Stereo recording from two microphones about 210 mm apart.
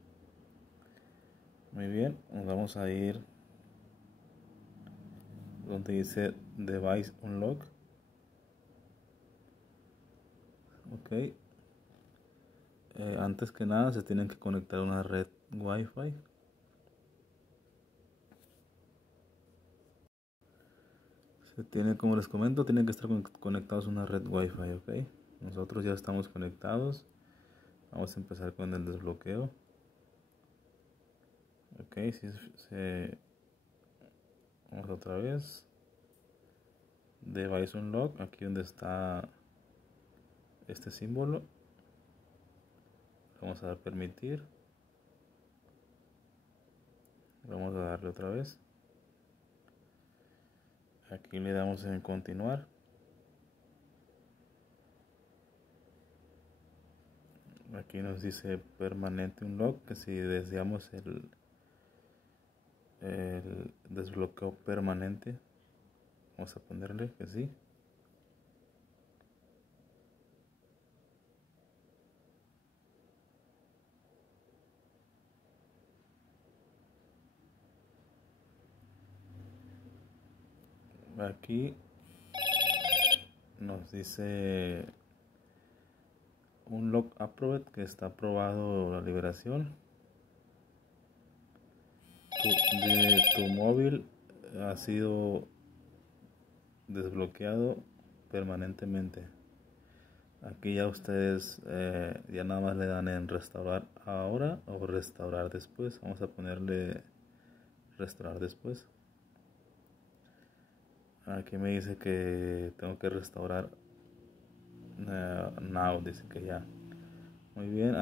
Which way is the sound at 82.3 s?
20° right (ahead or behind).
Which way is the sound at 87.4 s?
45° right (ahead or behind).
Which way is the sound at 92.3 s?
20° right (ahead or behind).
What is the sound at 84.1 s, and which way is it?
Speech, 10° right (ahead or behind).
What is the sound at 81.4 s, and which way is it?
Speech, 10° right (ahead or behind).